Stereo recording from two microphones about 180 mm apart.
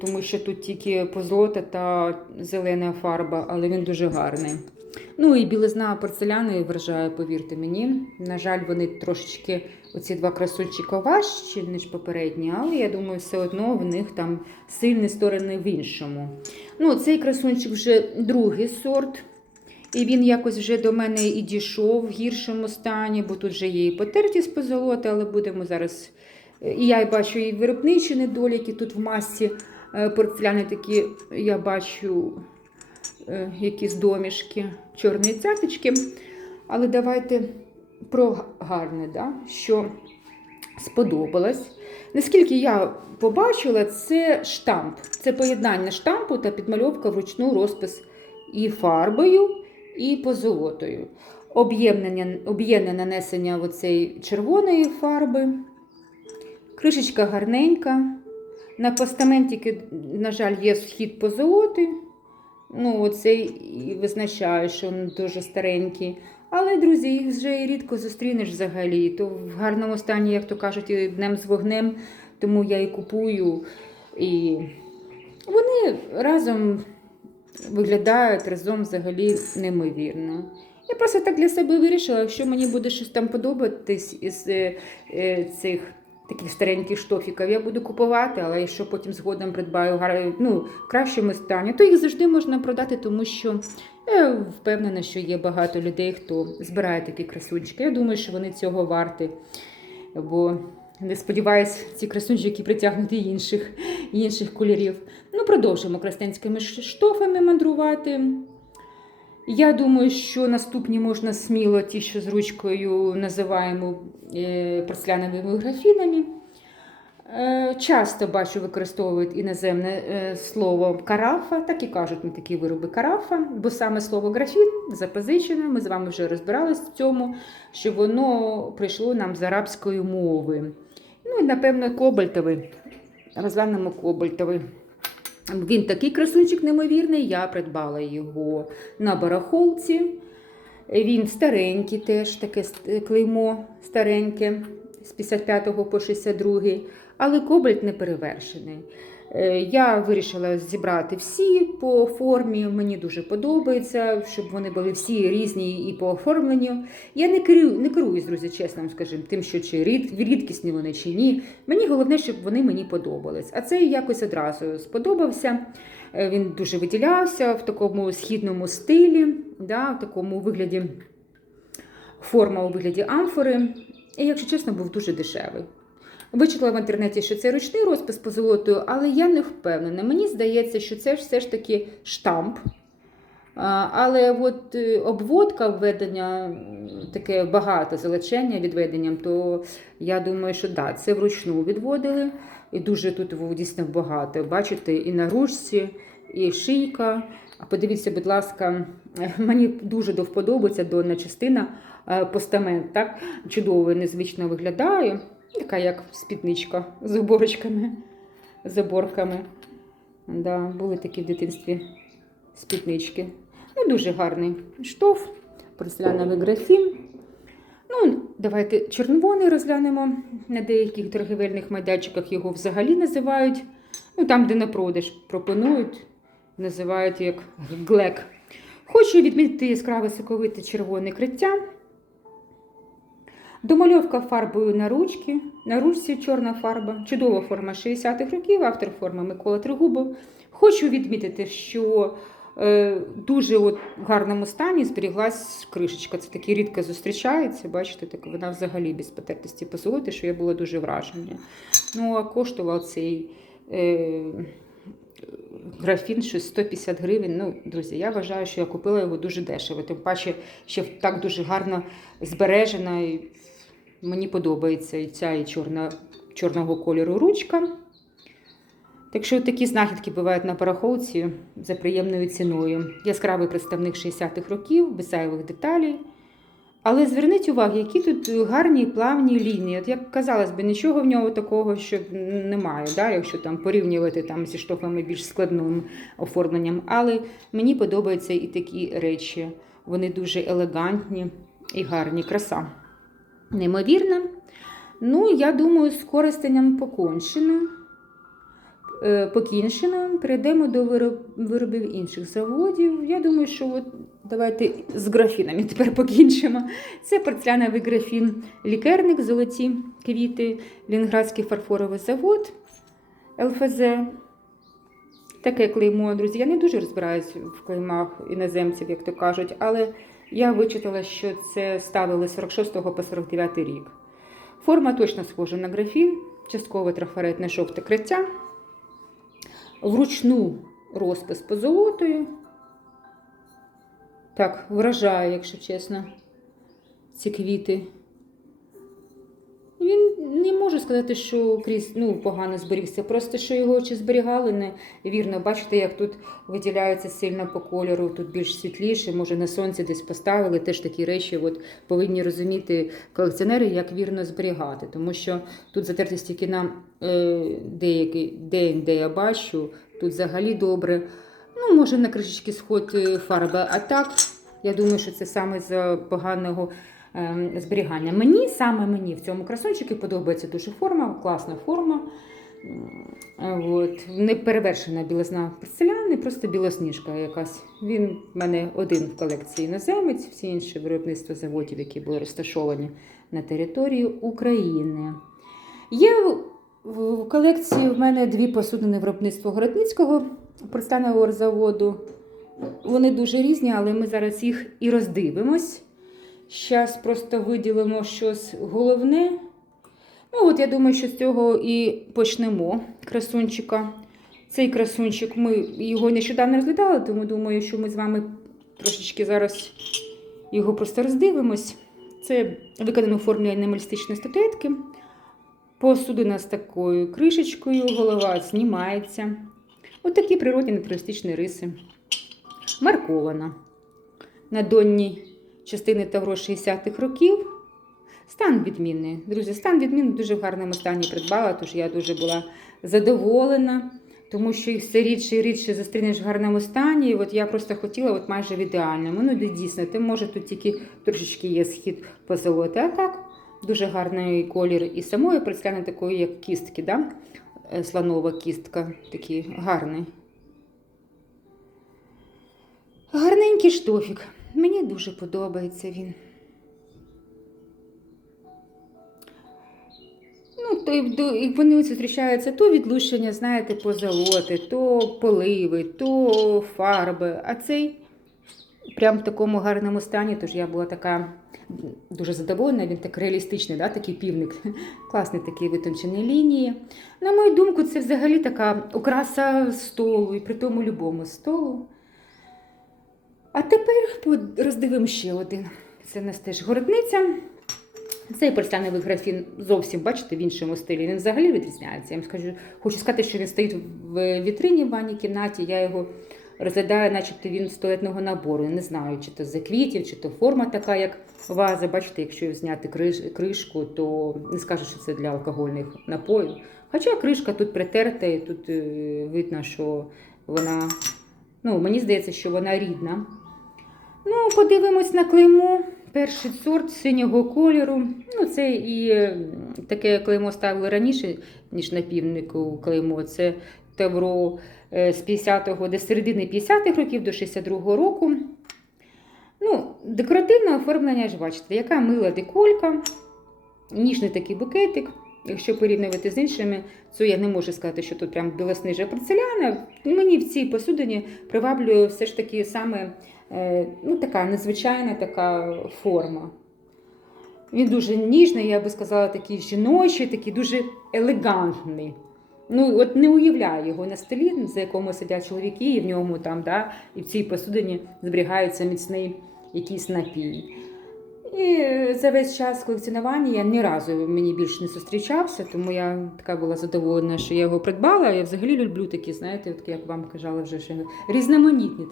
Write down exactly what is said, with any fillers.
тому що тут тільки позолота та зелена фарба, але він дуже гарний. Ну і білизна порцеляни вражає, повірте мені. На жаль, вони трошечки, оці два красунчика важчі, ніж попередні, але я думаю, все одно в них там сильні сторони в іншому. Ну, цей красунчик вже другий сорт. І він якось вже до мене і дійшов в гіршому стані, бо тут вже є і потертість позолоти, але будемо зараз... І я бачу і виробничі недоліки, тут в масі порцеляни такі, я бачу... якісь домішки, чорні цяточки. Але давайте про гарне, да? Що сподобалось. Наскільки я побачила, це штамп. Це поєднання штампу та підмальовка вручну, розпис і фарбою, і позолотою. Об'ємне нанесення оцеї червоної фарби. Кришечка гарненька. На постаменті, на жаль, є схід позолоти. Ну, оцей визначає, що він дуже старенький. Але, друзі, їх вже рідко зустрінеш взагалі. То в гарному стані, як то кажуть, і днем з вогнем. Тому я і купую. І вони разом виглядають, разом взагалі неймовірно. Я просто так для себе вирішила, якщо мені буде щось там подобатись із е, е, цих таких стареньких штофіків, я буду купувати, але якщо потім згодом придбаю ну, в кращому стані, то їх завжди можна продати, тому що я впевнена, що є багато людей, хто збирає такі красунчики. Я думаю, що вони цього варті, бо не сподіваюся, ці красунчики притягнуть інших, інших кольорів. Ну, продовжуємо красненськими штофами мандрувати. Я думаю, що наступні можна сміло ті, що з ручкою називаємо порцеляновими графінами. Часто, бачу, використовують іноземне слово «карафа», так і кажуть на такі вироби «карафа», бо саме слово «графін» запозичене, ми з вами вже розбиралися в цьому, що воно прийшло нам з арабської мови. Ну і, напевно, кобальтовий, розглянемо кобальтовий. Він такий красунчик неймовірний, я придбала його на барахолці. Він старенький теж, таке клеймо стареньке, з п'ятдесят п'ятого по шістдесят другий, але кобальт не перевершений. Я вирішила зібрати всі по формі, мені дуже подобається, щоб вони були всі різні і по оформленню. Я не керую, не керуюсь, друзі, чесно вам скажу, тим, що чи рідкісні вони, чи ні. Мені головне, щоб вони мені подобались. А цей якось одразу сподобався. Він дуже виділявся в такому східному стилі, да, в такому вигляді, форма у вигляді амфори. І, якщо чесно, був дуже дешевий. Вичитала в інтернеті, що це ручний розпис позолотою, але я не впевнена. Мені здається, що це все ж таки штамп. Але от обводка введення, таке багато залучення відведенням, то я думаю, що да, це вручну відводили. І дуже тут дійсно багато. Бачите, і на ручці, і шийка. Подивіться, будь ласка, мені дуже до вподобається донна частина, постамент. Так? Чудово, незвично виглядає. Така як спідничка з оборочками, з оборками. Да, були такі в дитинстві спіднички. Ну, дуже гарний штоф, порцеляновий графін. Ну, давайте червоний розглянемо. На деяких торгівельних майданчиках його взагалі називають, ну, там, де на продаж пропонують, називають як глек. Хочу відмітити яскраве соковите червоне криття. Домальовка фарбою на ручки, на ручці чорна фарба, чудова форма шістдесятих років, автор форми Микола Трегубов. Хочу відмітити, що е, дуже от, в гарному стані зберіглась кришечка. Це таки рідко зустрічається, бачите, так вона взагалі без потертості позолоти, що я була дуже вражена. Ну, а коштував цей е, графін щось сто п'ятдесят гривень. Ну, друзі, я вважаю, що я купила його дуже дешево. Тим паче, ще так дуже гарно збережена. І мені подобається і ця і чорна, чорного кольору ручка. Так що такі знахідки бувають на барахолці за приємною ціною. Яскравий представник шістдесятих років, без зайвих деталей. Але зверніть увагу, які тут гарні плавні лінії. От, як казалось би, нічого в нього такого, що немає, да? Якщо там порівнювати там, зі штофами більш складним оформленням. Але мені подобаються і такі речі. Вони дуже елегантні і гарні. Краса неймовірна. Ну, я думаю, з користанням покончено. покінчено. Перейдемо до виробів інших заводів. Я думаю, що от давайте з графінами тепер покінчимо. Це порцеляновий графін Лікерник, золоті квіти, Ленінградський фарфоровий завод, ел еф зет. Таке клеймо, друзі. Я не дуже розбираюсь в клеймах іноземців, як то кажуть, але я вичитала, що це ставили з сорок шостого по сорок дев'ятий рік. Форма точно схожа на графін, частково трафаретне жовте криття. Вручну розпис позолотою. Так, вражає, якщо чесно, ці квіти. Він, не можу сказати, що крізь, ну, погано зберігся, просто що його чи зберігали невірно. Бачите, як тут виділяється сильно по кольору, тут більш світліше, може на сонці десь поставили. Теж такі речі от, повинні розуміти колекціонери, як вірно зберігати. Тому що тут затертість тільки на е, деякі, де-інде я бачу, тут взагалі добре. Ну, може на кришечки сход фарби, а так, я думаю, що це саме з поганого зберігання. Мені, саме мені в цьому красунчику подобається дуже форма, класна форма. От. Не перевершена білизна порцеляни, просто білосніжка якась. Він в мене один в колекції іноземець, всі інші виробництва заводів, які були розташовані на території України. Є в колекції в мене дві посудини виробництва Городницького порцелянового заводу. Вони дуже різні, але ми зараз їх і роздивимось. Зараз просто виділимо щось головне. Ну, от я думаю, що з цього і почнемо красунчика. Цей красунчик, ми його нещодавно розглядали, тому думаю, що ми з вами трошечки зараз його просто роздивимось. Це виконано у формі анімалістичної статуетки. Посудина з такою кришечкою, голова знімається. Ось такі природні натуралістичні риси. Маркована. На донній частини тавро шістдесятих років. Стан відмінний. Друзі, стан відмінний, дуже в гарному стані придбала, тож я дуже була задоволена, тому що їх все рідше і рідше зустрінеш в гарному стані. І от я просто хотіла от майже в ідеальному. Ну, дійсно, ти, може, тут тільки трошечки є схід позолоти, а так, дуже гарний колір і самої порцеляни такої, як кістки, да? Слонова кістка, такий гарний. Гарненький штофік. Мені дуже подобається він. Ну, то і вони зустрічаються то відлущення, знаєте, позолоти, то поливи, то фарби. А цей прям в такому гарному стані, тож я була така дуже задоволена, він так реалістичний, да, такий півник, класний такий витончені лінії. На мою думку, це взагалі така окраса столу, і при тому любому столу. А тепер роздивимо ще один. Це в нас теж городниця. Цей порцеляновий графін зовсім, бачите, в іншому стилі. Він взагалі відрізняється. Я вам скажу, хочу сказати, що він стоїть в вітрині в ванній кімнаті. Я його розглядаю, начебто він з туалетного набору. Не знаю, чи то з квітів, чи то форма така, як ваза. Бачите, якщо зняти криш, кришку, то не скажу, що це для алкогольних напоїв. Хоча кришка тут притерта, і тут видно, що вона, ну, мені здається, що вона рідна. Ну, подивимось на клеймо. Перший сорт синього кольору. Ну, це і таке клеймо ставили раніше, ніж на півнику клеймо. Це тавро з п'ятдесятого, де середини п'ятдесятих років до шістдесят другого року. Ну, декоративне оформлення, ж бачите, яка мила деколька, ніжний такий букетик. Якщо порівнювати з іншими, то я не можу сказати, що тут прям білосніжна порцеляна. Мені в цій посудині приваблює все ж таки саме, ну, така незвичайна така форма. Він дуже ніжний, я би сказала, такий жіночий, такий дуже елегантний. Ну, от не уявляю його на столі, за якому сидять чоловіки, і в ньому там, да, і в цій посудині зберігається міцний якийсь напій. І за весь час колекціонування я ні разу мені більше не зустрічався, тому я така була задоволена, що я його придбала. Я взагалі люблю такі, знаєте, от як вам казала вже, що різноманітні.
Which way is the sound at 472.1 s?
25° left (ahead or behind).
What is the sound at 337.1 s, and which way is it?
A woman's voice, 30° left (ahead or behind).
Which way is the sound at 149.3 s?
10° left (ahead or behind).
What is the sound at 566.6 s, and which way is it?
Speech, 20° left (ahead or behind).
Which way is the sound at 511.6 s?
15° left (ahead or behind).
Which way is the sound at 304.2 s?
15° right (ahead or behind).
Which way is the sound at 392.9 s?
30° right (ahead or behind).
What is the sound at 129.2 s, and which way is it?
A woman's voice, 5° left (ahead or behind).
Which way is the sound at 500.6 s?
20° left (ahead or behind).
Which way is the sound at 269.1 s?
Centre (ahead or behind).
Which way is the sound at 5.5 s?
20° left (ahead or behind).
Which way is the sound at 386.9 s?
20° right (ahead or behind).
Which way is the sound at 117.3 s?
25° left (ahead or behind).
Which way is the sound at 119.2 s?
20° left (ahead or behind).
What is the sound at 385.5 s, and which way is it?
Music, 20° left (ahead or behind).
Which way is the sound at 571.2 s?
20° left (ahead or behind).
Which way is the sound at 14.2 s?
10° left (ahead or behind).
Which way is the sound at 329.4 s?
20° left (ahead or behind).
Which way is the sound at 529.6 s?
5° left (ahead or behind).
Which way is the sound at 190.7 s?
10° left (ahead or behind).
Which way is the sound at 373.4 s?
20° left (ahead or behind).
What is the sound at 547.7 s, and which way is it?
Speech, 15° left (ahead or behind).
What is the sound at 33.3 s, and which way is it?
A woman's voice, 10° left (ahead or behind).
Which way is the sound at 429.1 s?
Centre (ahead or behind).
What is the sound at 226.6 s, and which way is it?
A woman's voice, 5° left (ahead or behind).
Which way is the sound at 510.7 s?
25° left (ahead or behind).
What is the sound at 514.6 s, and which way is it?
Speech, 10° left (ahead or behind).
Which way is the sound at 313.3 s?
10° right (ahead or behind).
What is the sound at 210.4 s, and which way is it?
Speech, 10° left (ahead or behind).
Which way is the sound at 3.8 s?
45° left (ahead or behind).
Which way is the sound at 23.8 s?
5° right (ahead or behind).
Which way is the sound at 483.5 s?
15° left (ahead or behind).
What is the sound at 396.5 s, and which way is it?
Speech, 25° left (ahead or behind).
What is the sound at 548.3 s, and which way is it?
A woman's voice, 15° left (ahead or behind).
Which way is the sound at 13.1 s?
5° right (ahead or behind).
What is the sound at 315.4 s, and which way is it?
A woman's voice, 5° right (ahead or behind).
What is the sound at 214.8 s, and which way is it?
A woman's voice, 5° right (ahead or behind).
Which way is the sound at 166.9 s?
10° left (ahead or behind).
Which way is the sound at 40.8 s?
10° left (ahead or behind).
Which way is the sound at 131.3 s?
10° left (ahead or behind).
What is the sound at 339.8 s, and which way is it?
A woman's voice, 25° left (ahead or behind).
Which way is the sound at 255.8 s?
5° left (ahead or behind).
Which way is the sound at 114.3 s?
35° left (ahead or behind).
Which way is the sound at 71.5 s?
15° left (ahead or behind).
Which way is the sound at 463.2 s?
15° left (ahead or behind).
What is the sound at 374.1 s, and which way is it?
A woman's voice, 5° left (ahead or behind).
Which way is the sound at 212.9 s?
10° left (ahead or behind).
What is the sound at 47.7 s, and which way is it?
Speech, 15° left (ahead or behind).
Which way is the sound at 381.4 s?
10° left (ahead or behind).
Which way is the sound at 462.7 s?
35° left (ahead or behind).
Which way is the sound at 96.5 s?
15° left (ahead or behind).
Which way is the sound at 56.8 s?
15° left (ahead or behind).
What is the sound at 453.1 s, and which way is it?
A woman's voice, centre (ahead or behind).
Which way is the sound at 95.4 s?
35° left (ahead or behind).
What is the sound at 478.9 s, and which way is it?
Speech, 10° right (ahead or behind).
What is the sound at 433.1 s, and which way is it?
Speech, 30° left (ahead or behind).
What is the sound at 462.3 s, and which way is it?
Speech, 25° left (ahead or behind).